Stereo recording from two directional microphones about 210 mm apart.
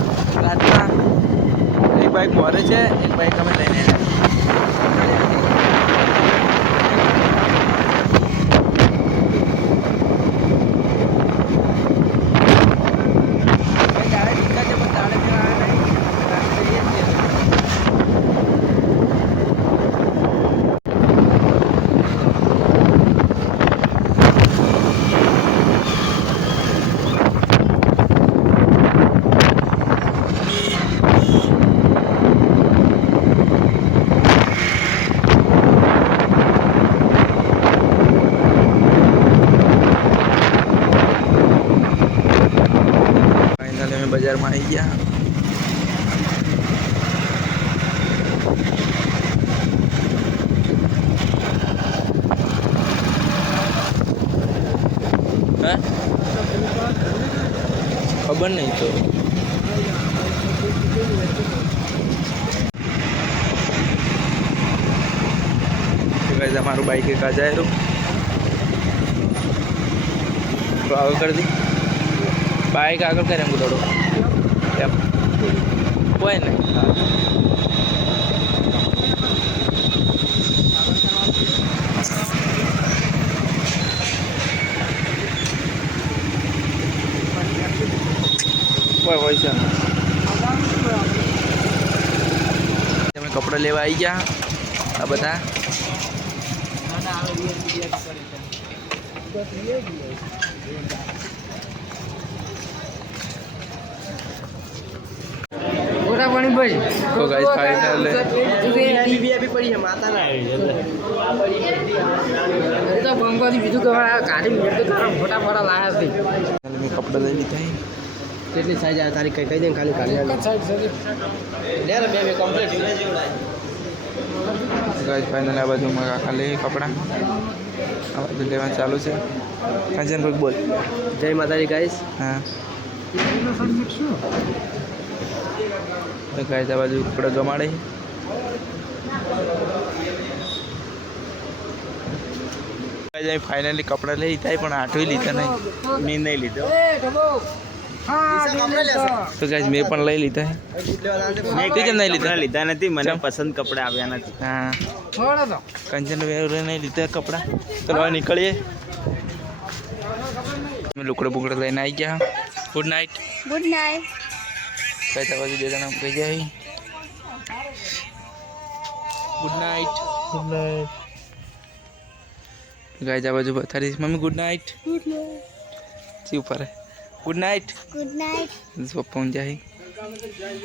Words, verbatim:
રાતના એક બાઇક મોરે છે, એક બાઇક અમે લઈને બજારમાં આવી ગયા. હે ખબર નહીં તો અમારું બાઈક એક આ જાય તો આગળ કરી દી. બાઈક આગળ કરે એમ થોડો એમ કોઈ નહીં. કોઈ હોય છે તમે કપડાં લેવા આવી ગયા આ બધા. ભાઈ તો ગાઈસ ફાઇનલ વીઆઈપી પડી છે માતા ના એ તો બંગવાદી બીજું કે ગાડી મેળ તો તારા ફોટા ફોટા લાયા છે. મે કપડા લઈ લીધા. કેટલી સાઈઝ આ તારી કઈ કઈ દે ખાલી કાઢી સાઈઝ છે લે રે બે બે કમ્પ્લીટ ગાઈસ ફાઇનલ આ બાજુ માં ખાલી કપડા આ બાજુ લેવાનું ચાલુ છે. કાજન ભાઈ બોલ જય માતાજી ગાઈસ. હા તો ગાઈસ આ બાજુ કપડા જમાડે ગાઈસ. ફાઇનલી કપડા લઈ લીધા પણ આઠોય લીધા નહીં, મેં નહીં લીધો. તો ગાઈસ મેં પણ લઈ લીધા. મેં કેમ નહીં લીધા? લીધા નથી, મને પસંદ કપડા આવ્યા નથી. હા કંચન નહીં લીધા કપડા. ચલો નીકળીએ. અમે લુકડો બુકડો લઈને આવી ગયા. Good night. Good night. કઈ બાજુ બે જણા કહી જાય good night. Good night guys. આ બાજુ બતાડી mummy good night. Good night. C ઉપર ગુડ નાઇટ. Good night. પપ્પા જાય.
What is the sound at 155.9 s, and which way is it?
Speech, 15° right (ahead or behind).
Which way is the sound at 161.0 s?
Centre (ahead or behind).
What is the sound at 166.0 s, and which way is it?
Speech, 15° left (ahead or behind).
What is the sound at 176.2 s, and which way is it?
Speech, 5° right (ahead or behind).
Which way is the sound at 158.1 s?
Centre (ahead or behind).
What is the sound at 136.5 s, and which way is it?
Speech, centre (ahead or behind).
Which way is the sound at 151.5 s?
Centre (ahead or behind).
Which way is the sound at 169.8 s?
20° left (ahead or behind).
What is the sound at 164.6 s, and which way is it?
Music, 55° left (ahead or behind).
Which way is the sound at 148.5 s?
50° right (ahead or behind).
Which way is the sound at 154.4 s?
5° right (ahead or behind).